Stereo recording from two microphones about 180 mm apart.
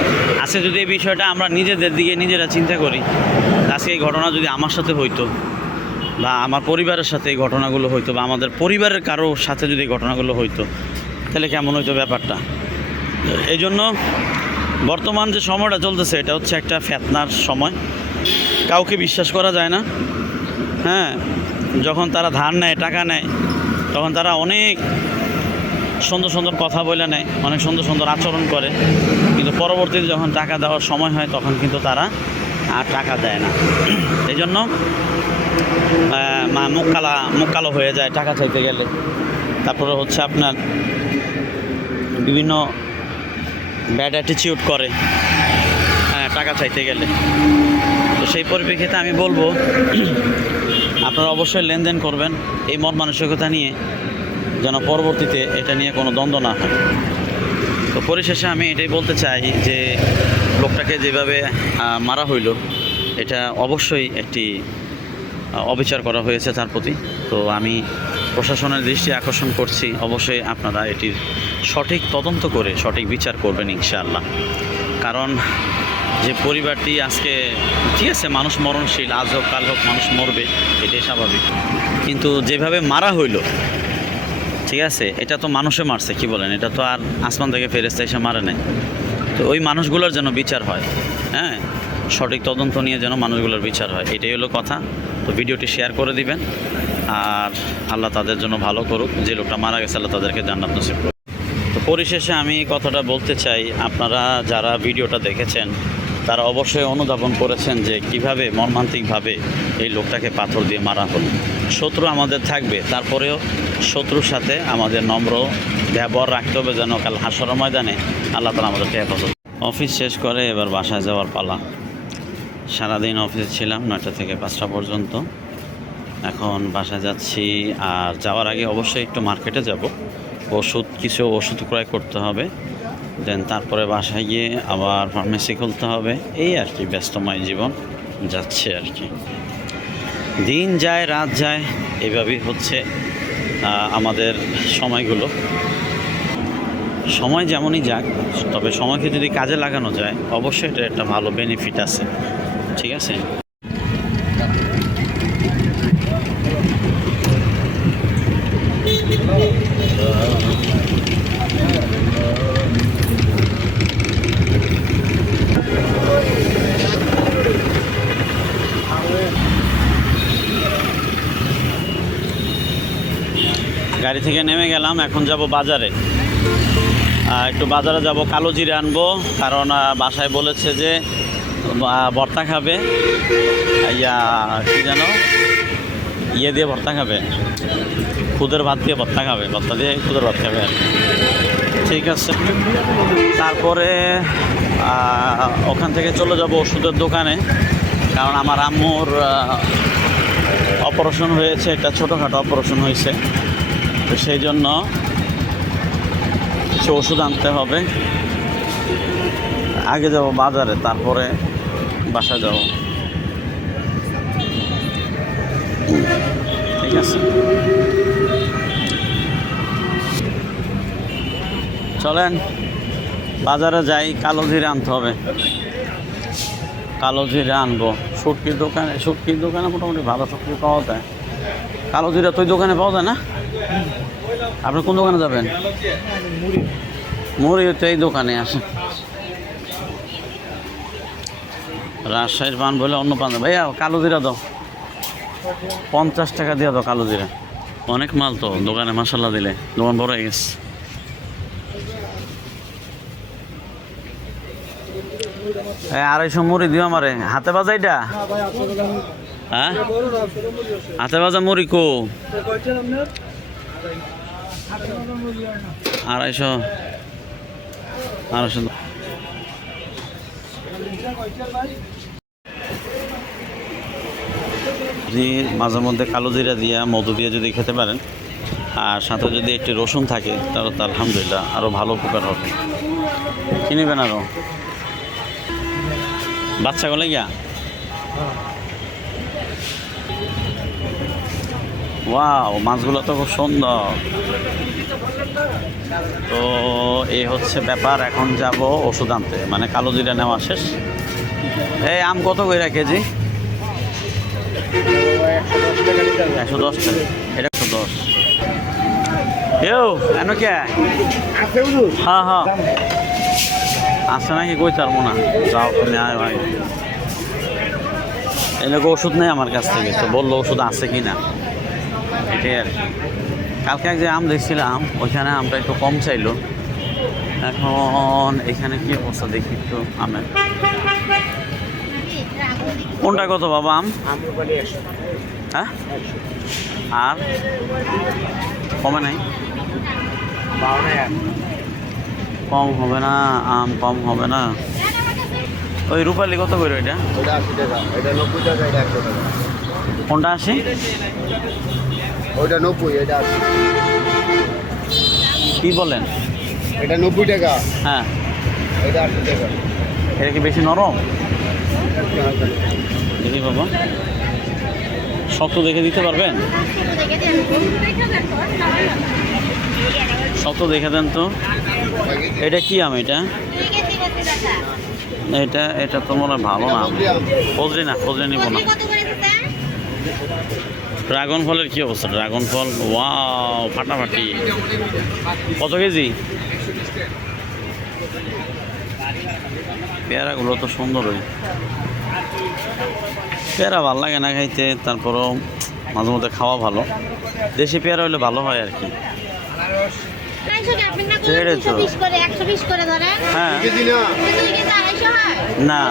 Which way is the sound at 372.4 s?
10° right (ahead or behind).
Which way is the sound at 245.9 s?
15° right (ahead or behind).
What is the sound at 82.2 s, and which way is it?
Speech, centre (ahead or behind).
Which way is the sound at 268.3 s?
5° left (ahead or behind).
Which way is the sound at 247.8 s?
Centre (ahead or behind).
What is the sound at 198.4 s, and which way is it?
Speech, centre (ahead or behind).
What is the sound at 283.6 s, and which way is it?
Speech, 20° right (ahead or behind).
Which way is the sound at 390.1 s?
15° right (ahead or behind).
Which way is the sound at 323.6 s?
10° right (ahead or behind).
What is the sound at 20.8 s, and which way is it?
Speech, 15° right (ahead or behind).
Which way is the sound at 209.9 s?
15° right (ahead or behind).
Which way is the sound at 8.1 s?
5° right (ahead or behind).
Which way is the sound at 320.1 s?
5° right (ahead or behind).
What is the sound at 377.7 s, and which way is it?
Speech, 10° right (ahead or behind).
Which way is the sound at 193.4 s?
10° right (ahead or behind).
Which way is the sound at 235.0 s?
10° left (ahead or behind).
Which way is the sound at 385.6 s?
5° right (ahead or behind).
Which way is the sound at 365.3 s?
35° right (ahead or behind).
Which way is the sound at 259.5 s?
10° right (ahead or behind).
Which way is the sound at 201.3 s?
15° right (ahead or behind).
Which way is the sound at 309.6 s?
Centre (ahead or behind).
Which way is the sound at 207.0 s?
20° right (ahead or behind).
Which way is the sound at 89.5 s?
5° right (ahead or behind).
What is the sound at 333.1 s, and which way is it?
Speech, 15° right (ahead or behind).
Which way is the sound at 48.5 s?
20° right (ahead or behind).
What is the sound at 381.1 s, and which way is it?
Speech, centre (ahead or behind).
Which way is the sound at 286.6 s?
5° right (ahead or behind).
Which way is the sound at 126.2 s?
Centre (ahead or behind).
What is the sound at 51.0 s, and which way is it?
Speech, 30° right (ahead or behind).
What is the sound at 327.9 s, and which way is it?
Speech, 10° right (ahead or behind).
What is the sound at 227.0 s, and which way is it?
Speech, 5° right (ahead or behind).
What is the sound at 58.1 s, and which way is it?
Speech, 10° right (ahead or behind).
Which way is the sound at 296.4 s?
Centre (ahead or behind).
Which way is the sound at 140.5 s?
5° right (ahead or behind).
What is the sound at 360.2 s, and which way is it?
Speech, 15° right (ahead or behind).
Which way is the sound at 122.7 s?
Centre (ahead or behind).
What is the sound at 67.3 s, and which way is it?
Speech, 20° right (ahead or behind).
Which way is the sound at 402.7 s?
65° right (ahead or behind).